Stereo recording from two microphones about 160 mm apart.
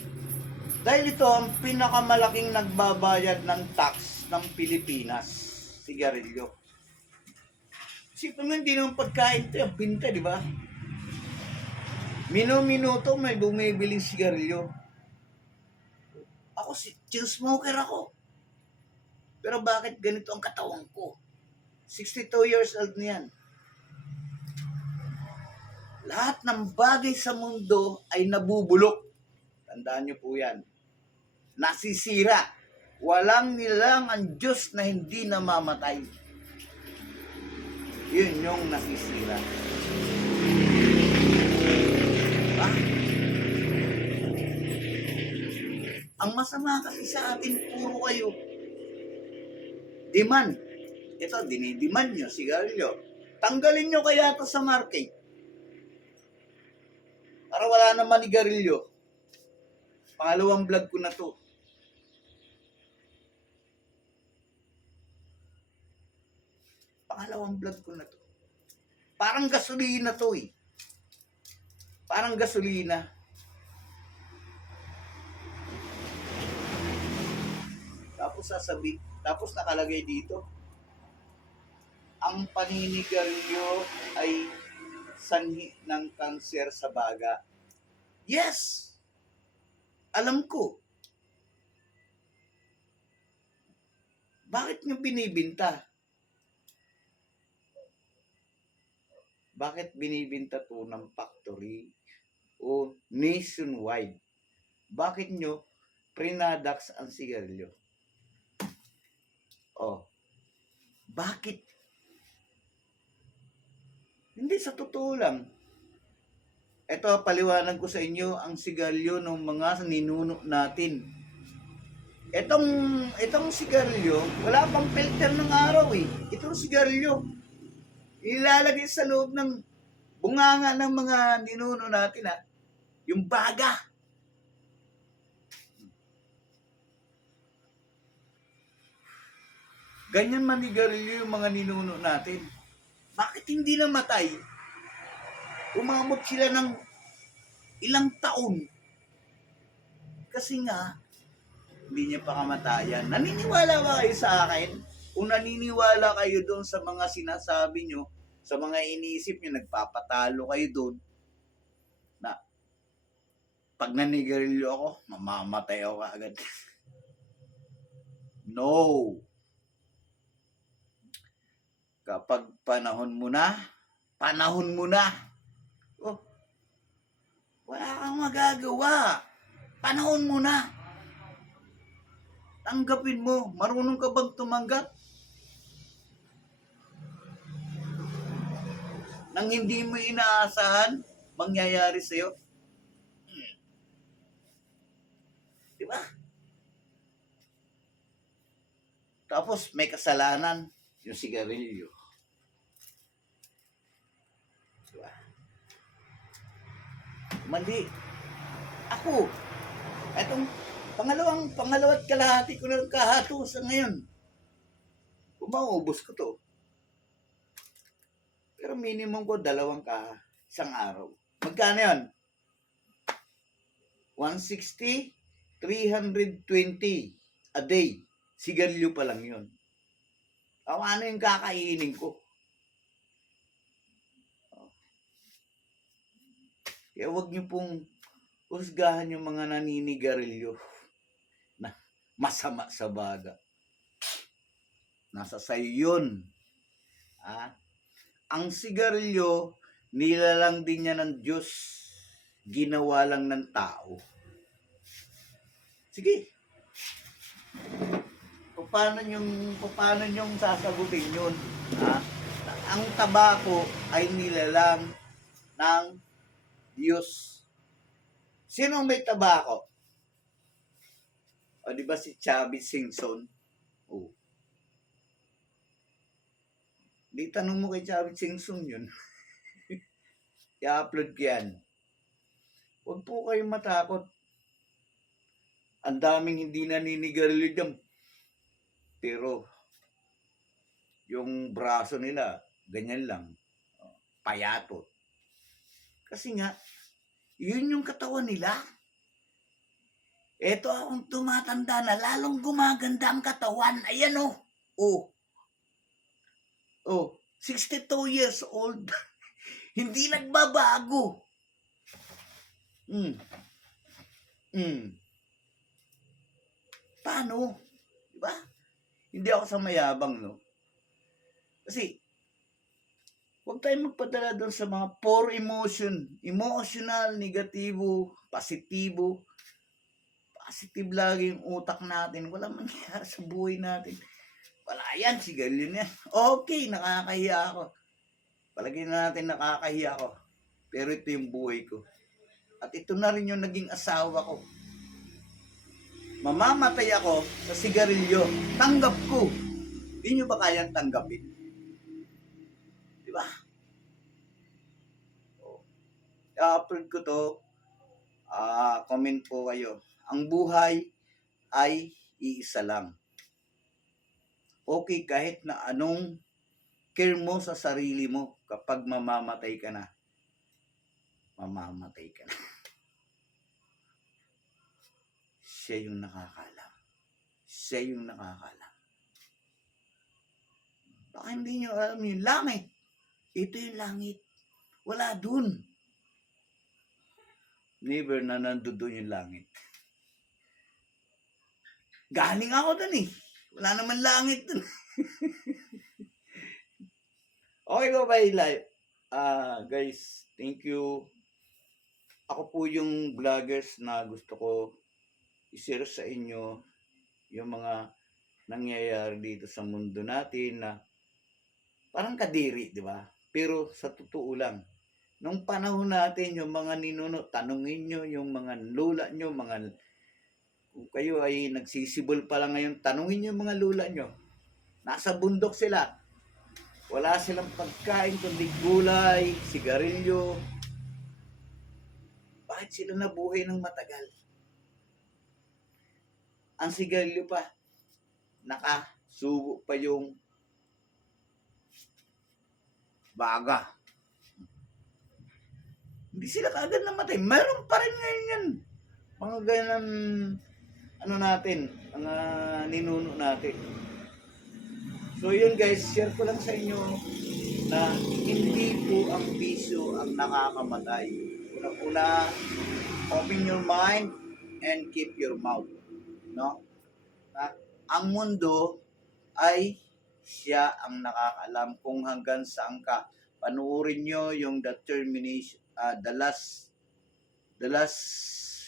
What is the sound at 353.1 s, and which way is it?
Speech, 15° left (ahead or behind).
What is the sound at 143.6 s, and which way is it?
A man's voice, 15° left (ahead or behind).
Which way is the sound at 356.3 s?
15° left (ahead or behind).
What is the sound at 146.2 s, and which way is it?
A man's voice, 10° left (ahead or behind).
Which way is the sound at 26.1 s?
15° left (ahead or behind).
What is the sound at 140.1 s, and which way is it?
Speech, 15° left (ahead or behind).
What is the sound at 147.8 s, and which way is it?
A man's voice, 15° left (ahead or behind).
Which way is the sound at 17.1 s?
15° left (ahead or behind).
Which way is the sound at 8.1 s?
15° left (ahead or behind).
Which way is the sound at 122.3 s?
15° left (ahead or behind).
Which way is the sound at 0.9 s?
15° left (ahead or behind).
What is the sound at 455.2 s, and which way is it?
Speech, 15° left (ahead or behind).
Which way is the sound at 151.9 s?
15° left (ahead or behind).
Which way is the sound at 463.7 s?
15° left (ahead or behind).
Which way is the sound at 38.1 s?
15° left (ahead or behind).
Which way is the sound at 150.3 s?
15° left (ahead or behind).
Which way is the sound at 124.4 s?
15° left (ahead or behind).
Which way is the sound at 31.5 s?
15° left (ahead or behind).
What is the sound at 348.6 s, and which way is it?
Speech, 15° left (ahead or behind).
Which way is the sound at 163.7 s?
15° left (ahead or behind).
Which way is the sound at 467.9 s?
15° left (ahead or behind).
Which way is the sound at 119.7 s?
15° left (ahead or behind).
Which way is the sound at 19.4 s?
15° left (ahead or behind).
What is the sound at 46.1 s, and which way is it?
Speech, 15° left (ahead or behind).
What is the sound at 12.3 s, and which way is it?
Speech, 15° left (ahead or behind).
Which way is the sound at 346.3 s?
15° left (ahead or behind).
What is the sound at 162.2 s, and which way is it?
A man's voice, 15° left (ahead or behind).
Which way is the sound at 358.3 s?
15° left (ahead or behind).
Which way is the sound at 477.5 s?
15° left (ahead or behind).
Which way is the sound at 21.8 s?
15° left (ahead or behind).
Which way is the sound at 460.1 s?
15° left (ahead or behind).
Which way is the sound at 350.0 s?
15° left (ahead or behind).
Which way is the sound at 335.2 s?
15° left (ahead or behind).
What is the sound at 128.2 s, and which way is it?
Speech, 15° left (ahead or behind).